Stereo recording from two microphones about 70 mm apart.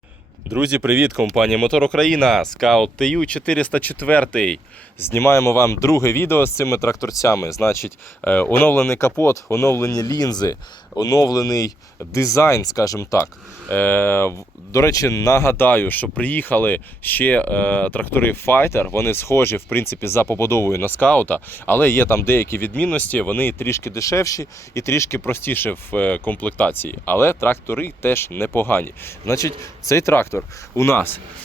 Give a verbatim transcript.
Друзі, привіт! Компанія Мотор Україна, Скаут Ті Ю чотириста чотири. Знімаємо вам друге відео з цими тракторцями. Значить, оновлений капот, оновлені лінзи, оновлений дизайн, скажімо так. До речі, нагадаю, що приїхали ще трактори Fighter. Вони схожі, в принципі, за побудовою на Скаута, але є там деякі відмінності. Вони трішки дешевші і трішки простіші в комплектації. Але трактори теж непогані. Значить, цей трактор у нас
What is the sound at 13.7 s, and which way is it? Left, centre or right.
Speech, left.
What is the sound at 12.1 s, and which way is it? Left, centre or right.
Speech, left.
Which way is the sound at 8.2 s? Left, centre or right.
Left.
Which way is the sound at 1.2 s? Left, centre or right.
Centre.